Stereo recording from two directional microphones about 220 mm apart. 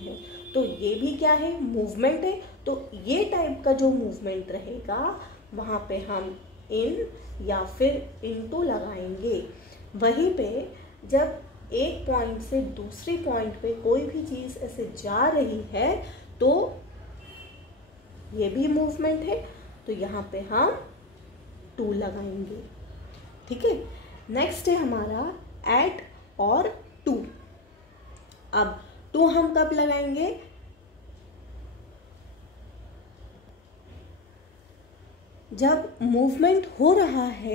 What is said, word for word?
है। तो ये भी क्या है, मूवमेंट है। तो ये टाइप का जो मूवमेंट रहेगा वहाँ पे हम इन या फिर इनटू लगाएंगे। वहीं पे जब एक पॉइंट से दूसरे पॉइंट पे कोई भी चीज़ ऐसे जा रही है तो ये भी मूवमेंट है, तो यहाँ पे हम टू लगाएंगे। ठीक है, नेक्स्ट है हमारा एट और टू। अब टू हम कब लगाएंगे, जब मूवमेंट हो रहा है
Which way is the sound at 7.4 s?
45° left (ahead or behind).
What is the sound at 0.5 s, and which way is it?
A woman's voice, 45° left (ahead or behind).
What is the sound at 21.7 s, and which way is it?
A woman's voice, 45° left (ahead or behind).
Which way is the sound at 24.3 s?
50° left (ahead or behind).